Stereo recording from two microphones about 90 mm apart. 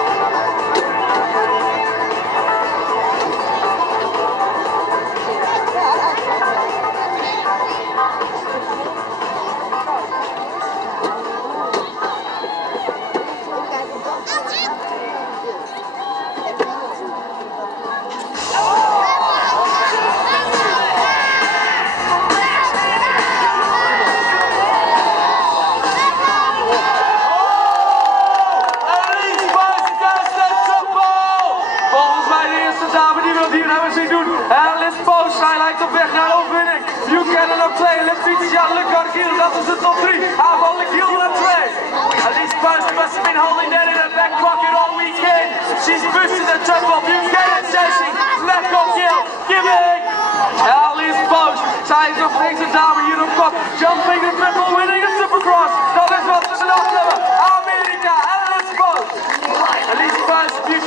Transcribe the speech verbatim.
Alice Post, hij lijkt op weg naar de overwinning. Buchanan op twee, Letitia Lecargiel, dat is de top drie. Ava Lecargiel op twee. Alice Post must have been holding that in her back pocket all weekend. She's boosted the tempo. Buchanan chasing, Lecargiel, giving. Alice Post, zij is nog steeds een dame hier op kop. Jumping the triple, winning the supercross. Dat is wat ze bedacht hebben. Amerika, Alice Post. Alice Post,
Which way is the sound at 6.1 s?
40° left (ahead or behind).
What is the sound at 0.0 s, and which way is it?
Music, 40° left (ahead or behind).